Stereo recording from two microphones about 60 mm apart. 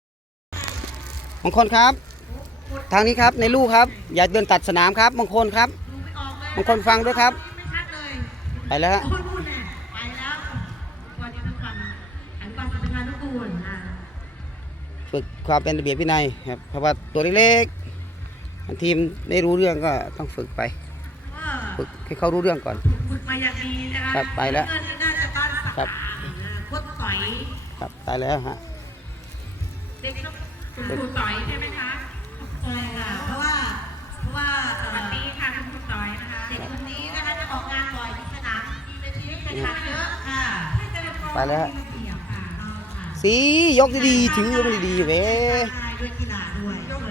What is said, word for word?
มงคลครับทางนี้ครับในลูกครับอย่าเดินตัดสนามครับมงคลครับมงคลฟังด้วยครับไปแล้วไปแล้วฝึกความเป็นระเบียบวินัยครับเพราะว่าตัวเล็กๆทีมได้รู้เรื่องก็ต้องฝึกไปฝึกให้เขารู้เรื่องก่อนฝึกมาอย่างดีนะครับไปแล้วครับครับตายแล้วฮะเด็กคุณครูต่อยใช่ไหมคะใช่ค่ะเพราะว่าเพราะว่าวันนี้ค่ะคุณครูต่อยนะคะเด็กคนนี้นะคะจะออกงานบ่อยที่สนามที่เวทีแข่งขันเยอะค่ะไปแล้วสียกดีๆถือมันดีๆเว้ยด้วยกีฬาด้วย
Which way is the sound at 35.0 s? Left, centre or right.
Left.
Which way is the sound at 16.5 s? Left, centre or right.
Left.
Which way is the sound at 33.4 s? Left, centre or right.
Left.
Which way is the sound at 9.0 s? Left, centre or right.
Left.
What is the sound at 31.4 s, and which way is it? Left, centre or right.
Speech, left.